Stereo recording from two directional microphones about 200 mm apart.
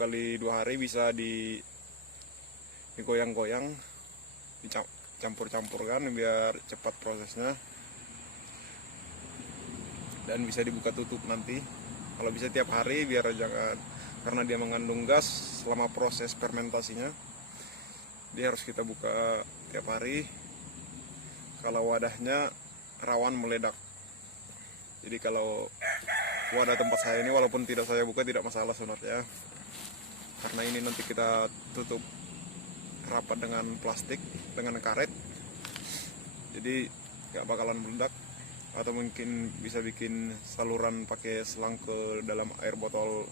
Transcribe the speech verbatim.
Kali dua hari bisa di digoyang-goyang, dicampur-campurkan biar cepat prosesnya. Dan bisa dibuka tutup nanti. Kalau bisa tiap hari biar jangan, karena dia mengandung gas selama proses fermentasinya. Dia harus kita buka tiap hari. Kalau wadahnya rawan meledak. Jadi kalau wadah tempat saya ini walaupun tidak saya buka tidak masalah sebenarnya. Karena ini nanti kita tutup rapat dengan plastik, dengan karet. Jadi gak bakalan meledak. Atau mungkin bisa bikin saluran pakai selang ke dalam air botol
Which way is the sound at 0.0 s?
50° right (ahead or behind).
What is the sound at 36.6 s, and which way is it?
Speech, 55° right (ahead or behind).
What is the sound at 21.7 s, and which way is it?
Speech, 50° right (ahead or behind).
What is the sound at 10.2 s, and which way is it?
Speech, 50° right (ahead or behind).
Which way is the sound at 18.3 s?
55° right (ahead or behind).